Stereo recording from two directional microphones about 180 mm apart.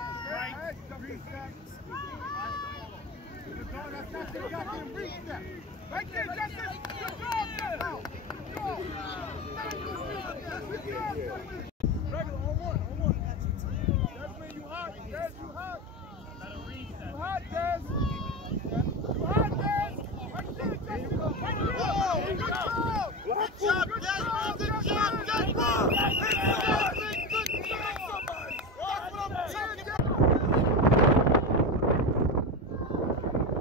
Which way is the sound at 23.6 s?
5° right (ahead or behind).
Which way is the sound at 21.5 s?
5° right (ahead or behind).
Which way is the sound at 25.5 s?
15° left (ahead or behind).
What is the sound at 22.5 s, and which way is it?
Run, 15° right (ahead or behind).